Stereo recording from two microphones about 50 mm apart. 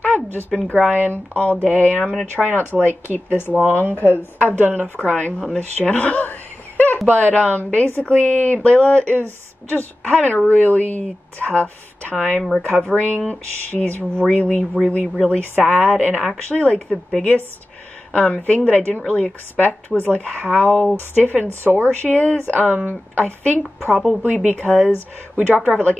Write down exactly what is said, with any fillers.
I've just been crying all day, and I'm gonna try not to like keep this long because I've done enough crying on this channel. But um, basically, Layla is just having a really tough time recovering. She's really, really, really sad, and actually like the biggest Um, thing that I didn't really expect was like how stiff and sore she is. Um, I think probably because we dropped her off at like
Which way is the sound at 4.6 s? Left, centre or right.
Right.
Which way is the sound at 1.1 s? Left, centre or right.
Left.